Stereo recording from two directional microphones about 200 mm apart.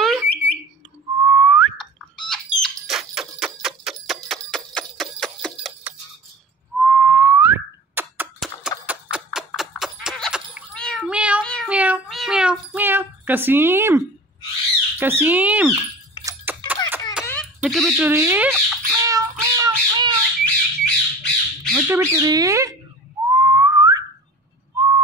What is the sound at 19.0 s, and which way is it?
Cat, 15° right (ahead or behind).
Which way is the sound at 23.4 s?
15° right (ahead or behind).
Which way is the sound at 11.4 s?
5° left (ahead or behind).